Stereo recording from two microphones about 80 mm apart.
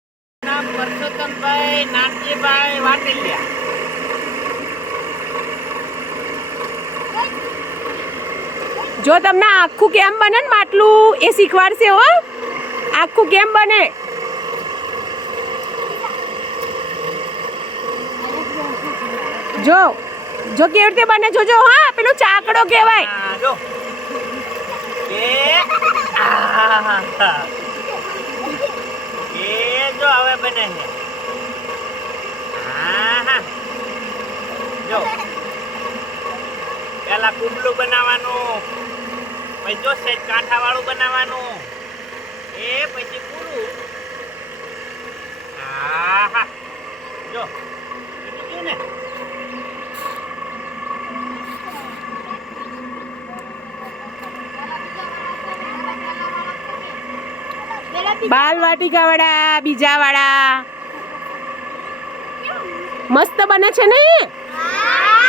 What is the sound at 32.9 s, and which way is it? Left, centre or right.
Speech, left.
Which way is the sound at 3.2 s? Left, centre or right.
Right.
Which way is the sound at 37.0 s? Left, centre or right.
Centre.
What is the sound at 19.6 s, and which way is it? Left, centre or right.
Speech, right.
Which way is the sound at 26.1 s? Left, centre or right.
Centre.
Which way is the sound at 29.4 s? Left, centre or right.
Left.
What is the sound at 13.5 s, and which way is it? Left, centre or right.
Speech, right.